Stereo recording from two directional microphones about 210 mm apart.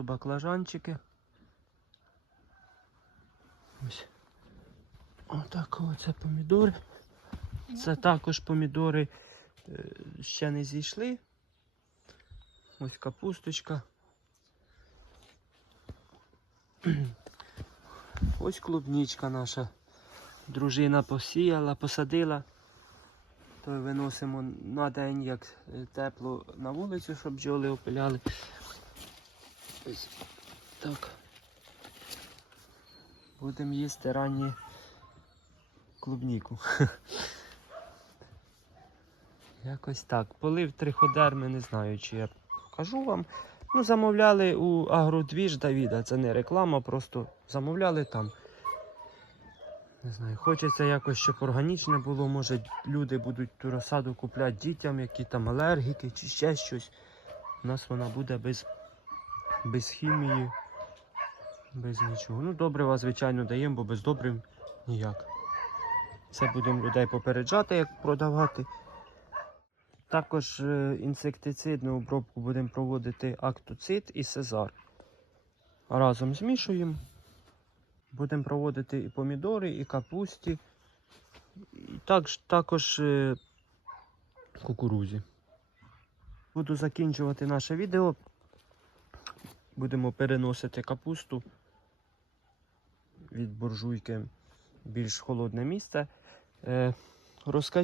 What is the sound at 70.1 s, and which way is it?
Speech, 10° left (ahead or behind).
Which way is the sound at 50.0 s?
10° left (ahead or behind).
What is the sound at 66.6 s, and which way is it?
Speech, centre (ahead or behind).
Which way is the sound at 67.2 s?
15° left (ahead or behind).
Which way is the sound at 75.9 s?
5° left (ahead or behind).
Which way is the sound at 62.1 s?
5° left (ahead or behind).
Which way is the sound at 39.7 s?
15° left (ahead or behind).